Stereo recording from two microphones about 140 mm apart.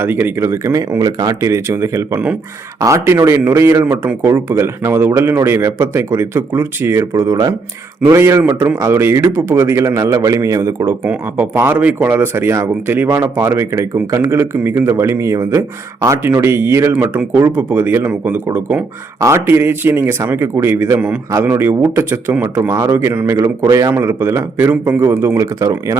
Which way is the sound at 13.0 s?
15° right (ahead or behind).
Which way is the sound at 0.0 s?
15° right (ahead or behind).